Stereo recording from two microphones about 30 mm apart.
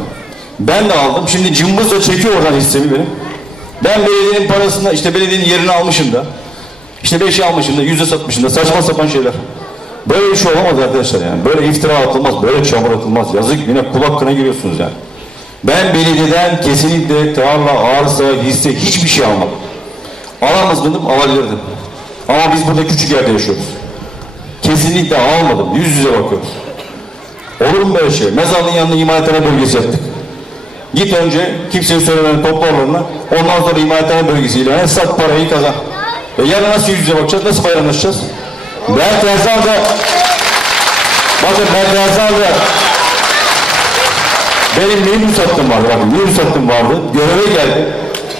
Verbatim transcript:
Ben de aldım. Şimdi cımbızla çekiyor oradan hissemi benim. Ben belediyenin parasını, işte belediyenin yerini almışım da. İşte beşi almışım da, yüzde satmışım da. Saçma sapan şeyler. Böyle bir şey olamaz arkadaşlar yani. Böyle iftira atılmaz, böyle çamur atılmaz. Yazık, yine kulak kına giriyorsunuz yani. Ben belediyeden kesinlikle tarla, arsa, hisse hiçbir şey almadım. Alamaz mıydım? Alabilirdim. Ama biz burada küçük yerde yaşıyoruz. Kesinlikle almadım. Yüz yüze bakıyoruz. Olur mu böyle şey? Mezarlığın yanına imalethane bölgesi yaptık. Git önce kimseye söylemeden topla oralarına. Ondan sonra imalethane bölgesiyle yani sat parayı kazan. E yarın nasıl yüz yüze bakacağız? Nasıl bayramlaşacağız? Ben Terzan'da bakın ben Terzan'da benim minibüs hattım vardı. Bakın minibüs hattım vardı. Göreve geldi.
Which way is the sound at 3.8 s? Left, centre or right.
Left.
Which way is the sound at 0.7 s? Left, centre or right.
Left.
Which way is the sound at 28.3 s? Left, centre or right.
Left.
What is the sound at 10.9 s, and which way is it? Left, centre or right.
A man's voice, left.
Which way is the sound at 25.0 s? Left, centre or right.
Left.